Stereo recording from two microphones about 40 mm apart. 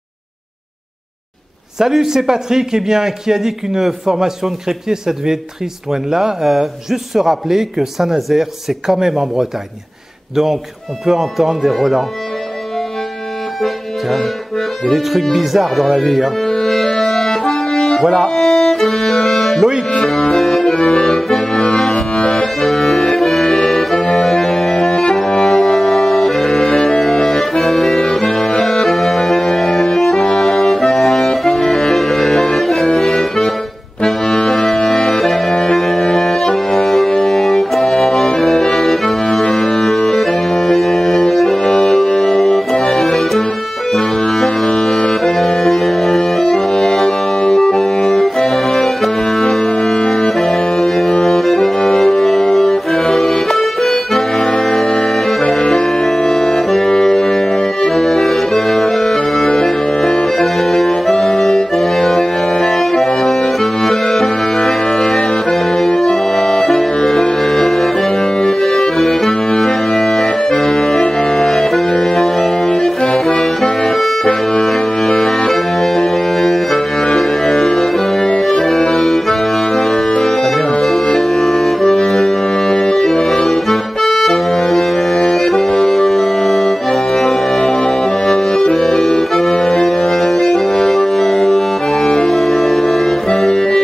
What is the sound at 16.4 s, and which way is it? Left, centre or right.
Music, centre.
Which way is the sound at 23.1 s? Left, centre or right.
Centre.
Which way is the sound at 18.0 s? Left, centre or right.
Centre.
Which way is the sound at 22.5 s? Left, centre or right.
Centre.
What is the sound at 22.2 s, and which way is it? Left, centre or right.
Accordion, left.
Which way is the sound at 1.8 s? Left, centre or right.
Centre.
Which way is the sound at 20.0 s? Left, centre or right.
Centre.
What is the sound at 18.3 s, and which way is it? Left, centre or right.
Music, centre.